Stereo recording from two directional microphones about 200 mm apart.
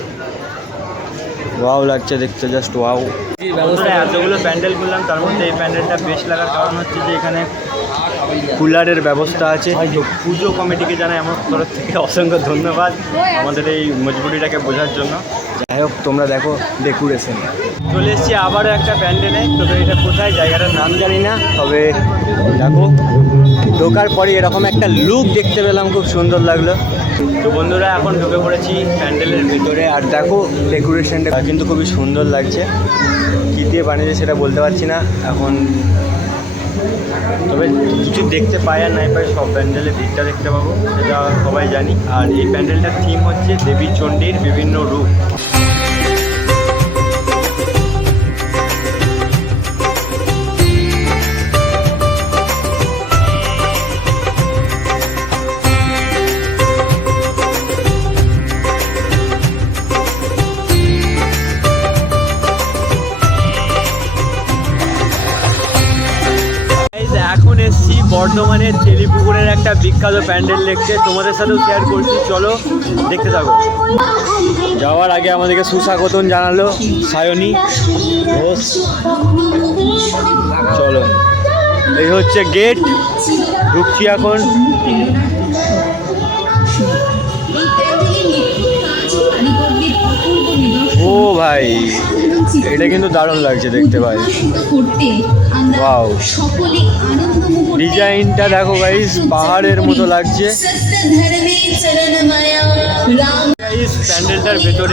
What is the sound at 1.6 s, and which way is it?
Speech, 20° left (ahead or behind).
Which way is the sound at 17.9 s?
5° right (ahead or behind).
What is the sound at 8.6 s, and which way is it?
Speech, 10° left (ahead or behind).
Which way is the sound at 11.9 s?
5° right (ahead or behind).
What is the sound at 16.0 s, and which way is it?
Speech, 15° left (ahead or behind).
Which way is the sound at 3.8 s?
5° right (ahead or behind).